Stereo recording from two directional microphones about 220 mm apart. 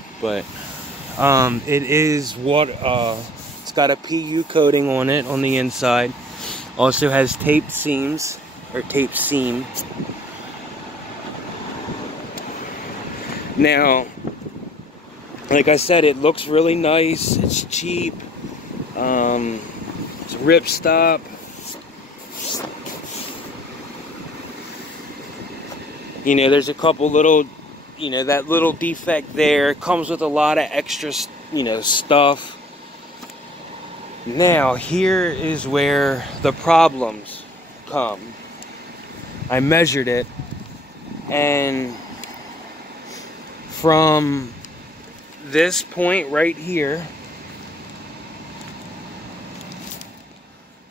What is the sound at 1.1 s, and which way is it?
Speech, 10° right (ahead or behind).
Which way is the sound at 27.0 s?
35° left (ahead or behind).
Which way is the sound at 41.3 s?
10° left (ahead or behind).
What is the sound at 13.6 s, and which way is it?
Speech, 45° left (ahead or behind).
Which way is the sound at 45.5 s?
Centre (ahead or behind).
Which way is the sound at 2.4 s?
25° right (ahead or behind).